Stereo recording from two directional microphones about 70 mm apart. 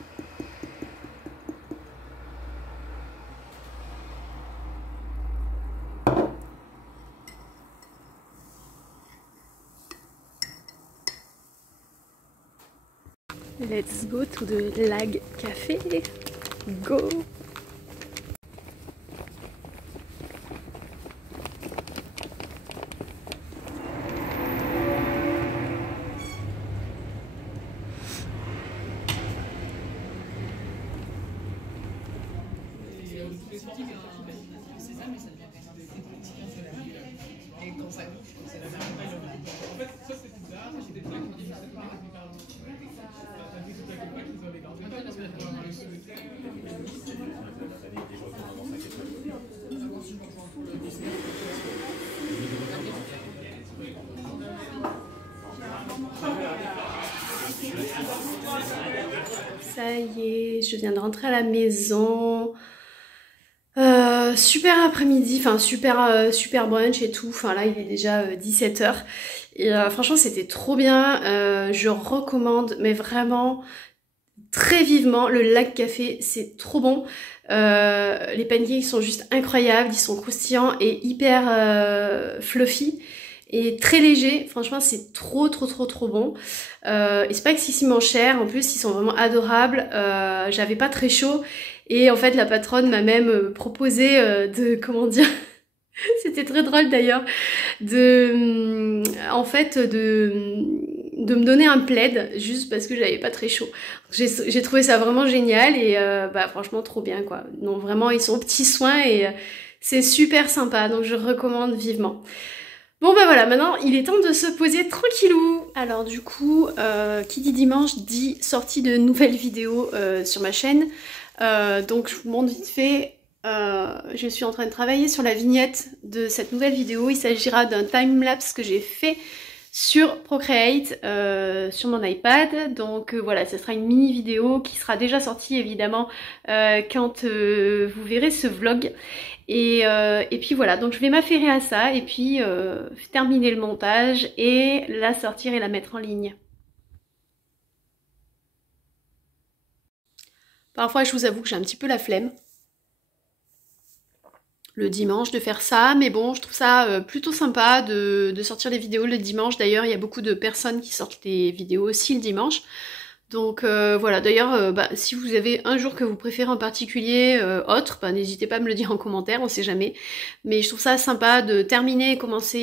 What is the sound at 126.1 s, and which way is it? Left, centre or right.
A woman's voice, centre.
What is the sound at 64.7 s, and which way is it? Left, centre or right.
Speech, left.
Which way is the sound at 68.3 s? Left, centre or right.
Centre.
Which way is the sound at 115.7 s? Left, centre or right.
Centre.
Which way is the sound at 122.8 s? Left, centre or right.
Right.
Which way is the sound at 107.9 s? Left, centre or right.
Left.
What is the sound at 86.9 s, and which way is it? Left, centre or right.
Speech, left.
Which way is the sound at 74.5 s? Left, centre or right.
Left.